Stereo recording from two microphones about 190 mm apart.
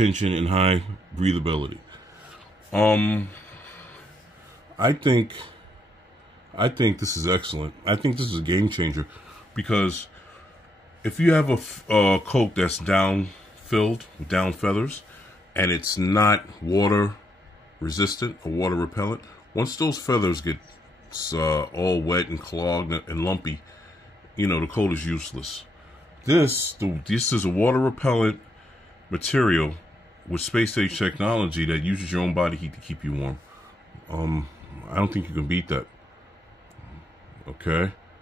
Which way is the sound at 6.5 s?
25° right (ahead or behind).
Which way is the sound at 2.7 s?
5° left (ahead or behind).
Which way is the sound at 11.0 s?
5° left (ahead or behind).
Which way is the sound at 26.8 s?
15° right (ahead or behind).